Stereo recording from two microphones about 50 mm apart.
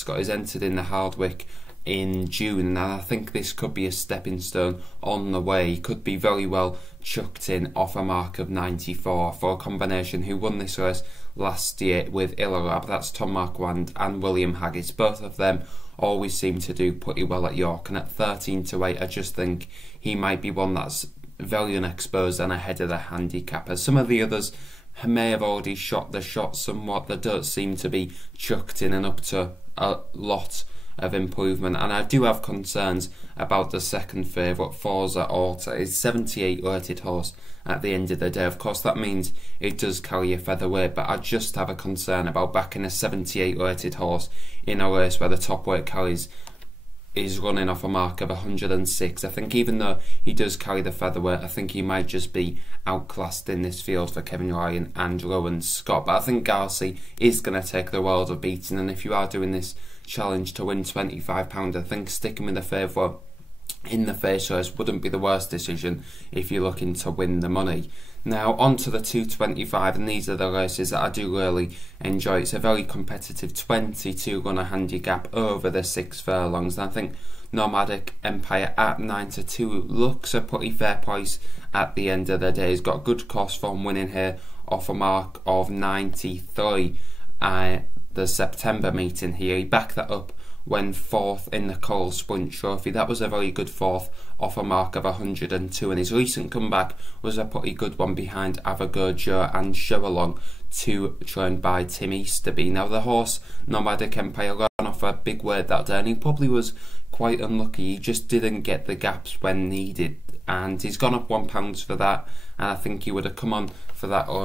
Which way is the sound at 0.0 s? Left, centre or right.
Centre.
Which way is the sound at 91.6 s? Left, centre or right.
Centre.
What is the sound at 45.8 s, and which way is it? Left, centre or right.
Speech, centre.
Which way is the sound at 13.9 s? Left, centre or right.
Centre.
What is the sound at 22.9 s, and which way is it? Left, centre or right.
Speech, centre.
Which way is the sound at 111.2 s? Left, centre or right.
Centre.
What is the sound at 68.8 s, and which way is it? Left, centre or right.
Speech, centre.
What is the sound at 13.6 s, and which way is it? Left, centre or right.
Speech, centre.